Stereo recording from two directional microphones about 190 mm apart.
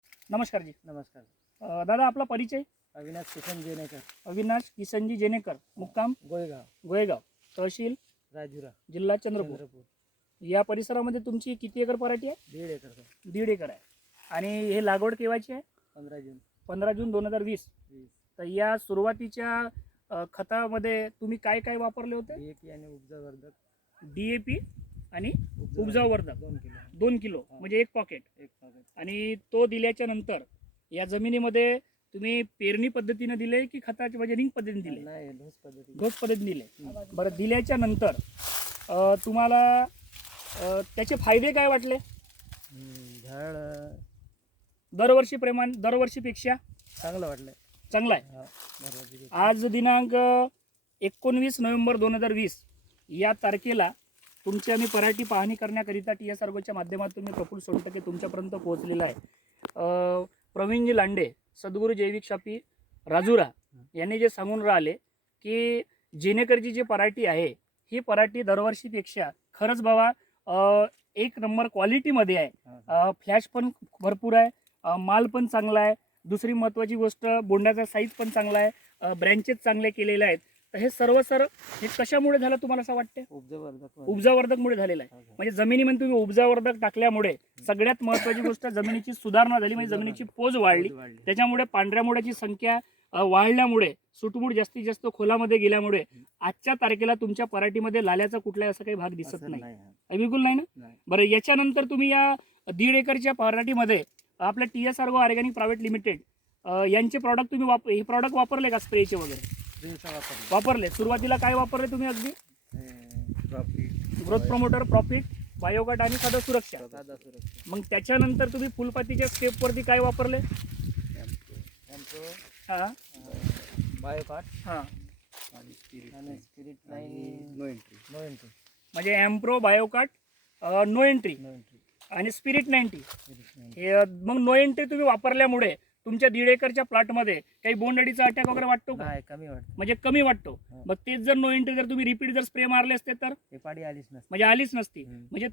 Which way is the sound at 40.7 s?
25° left (ahead or behind).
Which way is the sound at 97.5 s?
40° left (ahead or behind).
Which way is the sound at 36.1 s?
40° left (ahead or behind).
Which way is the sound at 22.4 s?
10° left (ahead or behind).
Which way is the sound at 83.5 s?
30° left (ahead or behind).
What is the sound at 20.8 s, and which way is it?
Speech, 15° left (ahead or behind).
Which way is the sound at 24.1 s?
50° left (ahead or behind).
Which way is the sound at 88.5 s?
20° left (ahead or behind).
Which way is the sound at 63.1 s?
25° left (ahead or behind).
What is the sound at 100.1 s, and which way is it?
Speech, 30° left (ahead or behind).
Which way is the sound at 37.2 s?
25° left (ahead or behind).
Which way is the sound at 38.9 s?
30° left (ahead or behind).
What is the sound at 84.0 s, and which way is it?
A man's voice, 45° left (ahead or behind).